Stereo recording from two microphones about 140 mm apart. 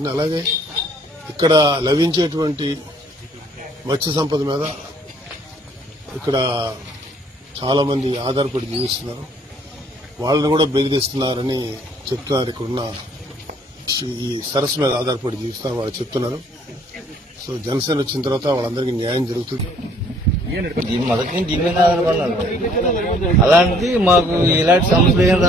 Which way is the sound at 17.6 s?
30° right (ahead or behind).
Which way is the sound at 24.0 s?
15° right (ahead or behind).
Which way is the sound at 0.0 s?
30° right (ahead or behind).